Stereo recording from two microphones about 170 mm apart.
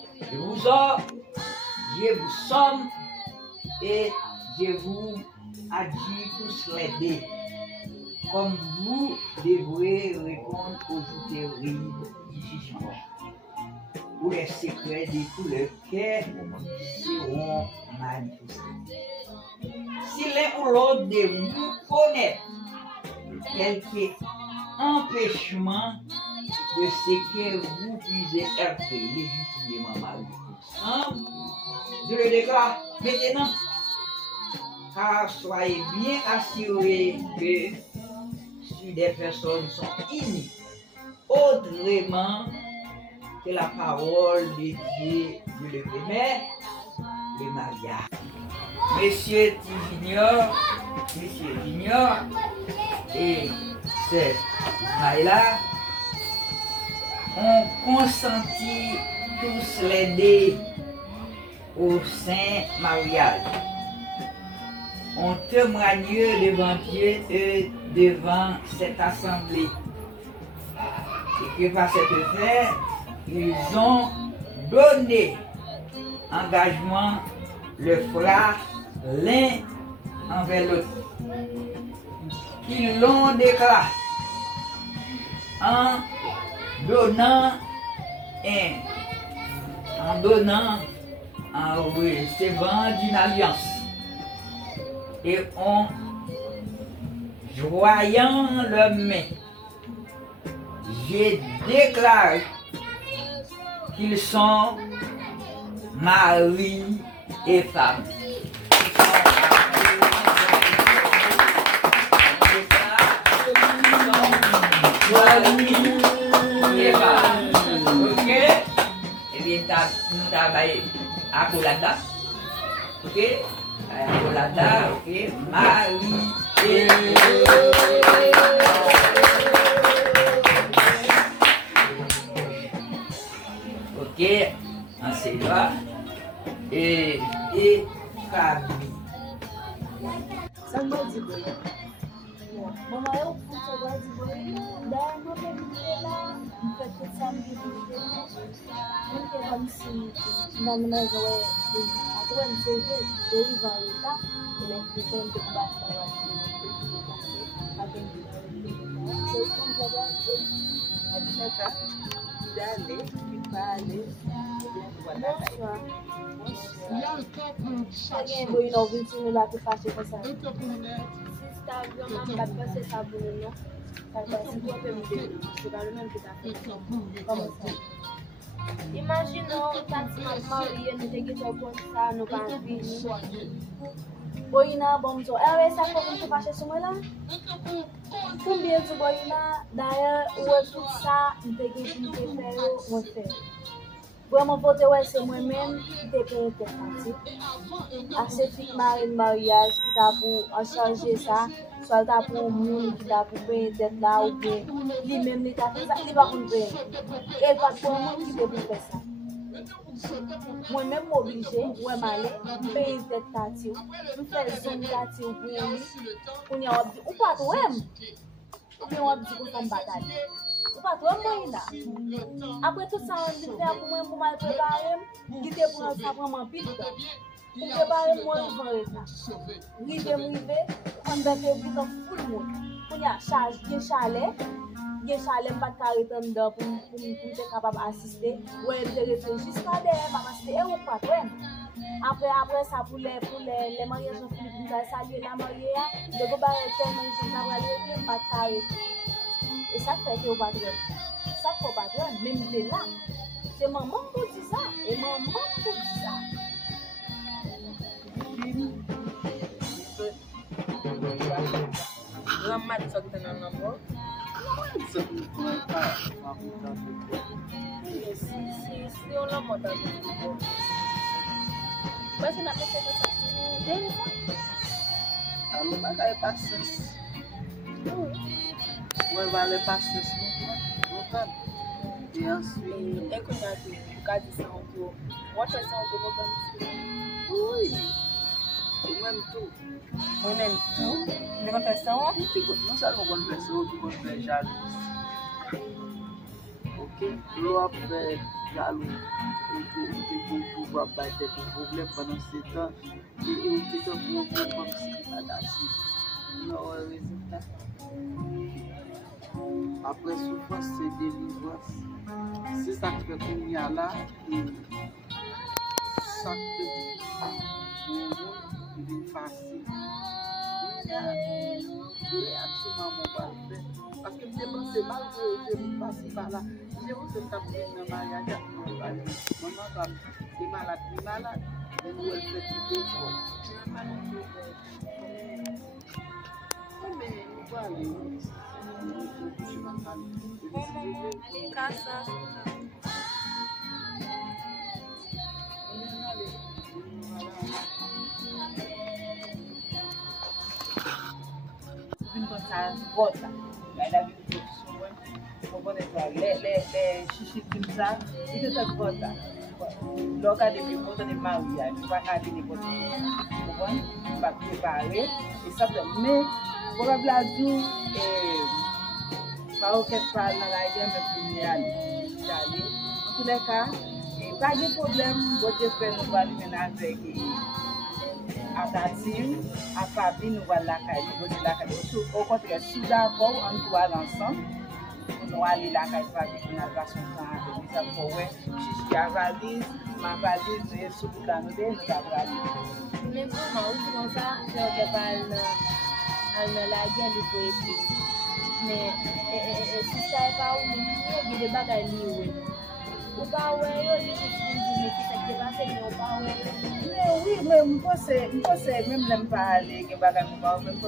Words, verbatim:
C'est pour ça, je vous somme et je vous adjure tous les deux. Comme vous devrez répondre aux terribles du jugement, où les secrets de tout le cœur seront manifestés. Si l'un ou l'autre de vous connaît quelque empêchement de ce que vous puissiez être légitimement mariés ensemble, je le déclare maintenant, car soyez bien assurés que si des personnes sont unies autrement que la parole de Dieu de le permet, le mariage. Monsieur Junior, Monsieur Junior et c'est Maïla ont consenti tous les deux au saint mariage. On témoigne devant Dieu et devant cette assemblée. Et que par cette fait, ils ont donné engagement le frère l'un envers l'autre. Ils l'ont déclaré en donnant un, en donnant, en recevant d'une alliance. Et en joignant leurs mains, j'ai déclaré qu'ils sont mari et femme. Et femme. Ok? Et bien, nous travaillons à Colada. Ok? Colada, ok? Mari et ok? En cela. Et, et famille. Ça me dit quoi? Maman, eu puto agora de banho, daí não tem que lá, porque sabe que não tem como se não mais é, agora não sei que ele vai tá, ele é que tem que bater para lá, alguém que não sei como jogar, a gente tá, dale, que vale, alguém vai ir ao vídeo lá que faz isso passar. Ta vraiment pas passer ça pour nous non ça va c'est toi peut me c'est pas le même que t'as fait comment ça imaginons quand tu marié nous t'es qui comme ça nous pas vivre boina bon so eh ça comment tu passer sur moi là combien tu boina d'ailleurs ouais tout ça nous t'es qui tu faire moi faire vraiment voter ouais c'est moi même qui t'ai payé tes parties à cette fille marine mariage qui t'a pour en changer ça soit t'a pour monde qui t'a pour payer tête là ou bien lui même il t'a fait ça il va pas payer et pas pour monde qui peut faire ça moi même obligé ouais malé payer tête partie nous faire zone partie pour lui on y a ou pas toi Ou bien on dit qu'on fait une bataille. C'est pas trop moyen là. Après tout ça, on dit faire pour moi pour mal préparer, quitter pour ça vraiment pile. Pour préparer moi je vais ça. Rive rive, on va faire tout tout le monde. On y a charge, des chalets. Gen chalet pas carrément dedans pour pour pour capable assister ou elle rester jusqu'à derrière parce que et ou pas ouais après après ça pour les pour les les mariages on va saluer la mariée de go ba tellement je n'a pas aller pas carré et ça fait que au pas ça faut pas même de là c'est maman pour dire ça et maman pour dire ça la mat ça dans l'amour. Si on l'a monté, parce que n'a pas fait ça. Alors, on va aller passer. On va aller passer. Et ensuite, et qu'on a dit, on a dit ça en tout. Moi, je fais ça en tout. Oui. Même tout. On aime tout. On va faire ça. Non seulement on va faire ça, on va faire jalousie. Ok, l'on va faire jalousie. On va pas être un problème pendant ce temps. Et on peut un problème comme si on a d'acide. Non, résultat. Après souffrance, c'est délivrance. C'est ça qui fait qu'on y a là. Et ça qui est facile. Il est absolument mon parfait. Parce que je pense que mal que je passe par là. Je vous ai tapé dans le mariage. Maman, c'est malade, c'est malade. Et nous, elle fait tout deux fois. Mais nous allons aller. Je vais aller. Casa. Une conscience forte là. Elle a vu une production, on connaît ça. Les les chichis comme ça, ils sont très forts là. Lorsqu'on est venu pour des mariages, on va regarder les produits. On va préparer et ça fait. Mais pour la blague, pas aucun pas dans la guerre mais pour y aller. D'aller. En tous les cas, pas de problème. Votre frère nous va venir avec. À Tatim, à Fabi, nous allons la caille. Au contraire, si d'accord, on doit l'ensemble. Nous allons la caille Fabi, nous allons la son temps avec nous. Pour ouais, si je valise, ma valise, nous sommes sur la nous nous avons valise. Mais comment, aussi comme ça, je vais parler à la guerre du poétique. Mais si ça n'est pas où nous, il y a des bagages liés. Ou pas ouais, yo li qui s'est passé mais ou pas ouais. Mais oui, mais moi c'est moi c'est même n'aime pas aller que bagarre moi même pas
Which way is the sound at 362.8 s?
40° left (ahead or behind).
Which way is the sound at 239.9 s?
15° left (ahead or behind).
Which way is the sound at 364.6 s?
5° left (ahead or behind).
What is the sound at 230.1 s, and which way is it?
A woman's voice, 20° left (ahead or behind).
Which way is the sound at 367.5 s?
35° left (ahead or behind).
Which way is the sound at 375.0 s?
5° left (ahead or behind).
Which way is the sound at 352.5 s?
5° left (ahead or behind).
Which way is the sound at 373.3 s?
5° left (ahead or behind).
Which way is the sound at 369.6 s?
5° left (ahead or behind).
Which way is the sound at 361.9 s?
10° right (ahead or behind).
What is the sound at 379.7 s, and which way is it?
Speech, centre (ahead or behind).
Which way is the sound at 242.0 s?
15° left (ahead or behind).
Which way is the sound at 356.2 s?
Centre (ahead or behind).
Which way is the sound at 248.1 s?
15° left (ahead or behind).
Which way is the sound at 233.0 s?
20° left (ahead or behind).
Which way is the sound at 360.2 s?
5° left (ahead or behind).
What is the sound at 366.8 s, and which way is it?
Speech, centre (ahead or behind).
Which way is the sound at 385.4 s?
Centre (ahead or behind).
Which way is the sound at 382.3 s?
5° left (ahead or behind).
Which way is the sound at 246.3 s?
10° left (ahead or behind).